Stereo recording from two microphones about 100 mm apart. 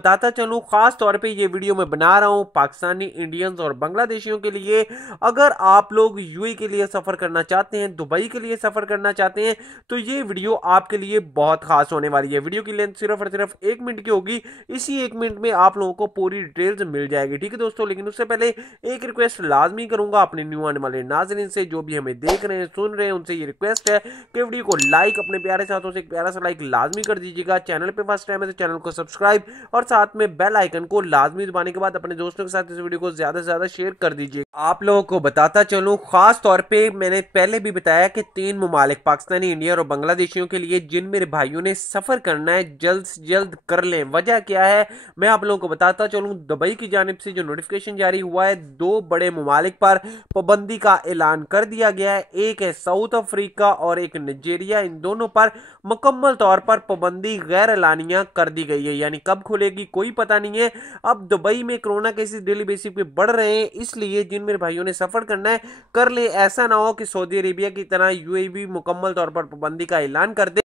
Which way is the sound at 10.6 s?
30° right (ahead or behind).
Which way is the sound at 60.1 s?
40° right (ahead or behind).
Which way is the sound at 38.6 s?
45° right (ahead or behind).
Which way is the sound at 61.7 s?
40° right (ahead or behind).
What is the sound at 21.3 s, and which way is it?
Speech, 55° right (ahead or behind).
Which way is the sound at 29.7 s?
60° right (ahead or behind).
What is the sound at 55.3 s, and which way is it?
Speech, 35° right (ahead or behind).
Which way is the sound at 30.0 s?
45° right (ahead or behind).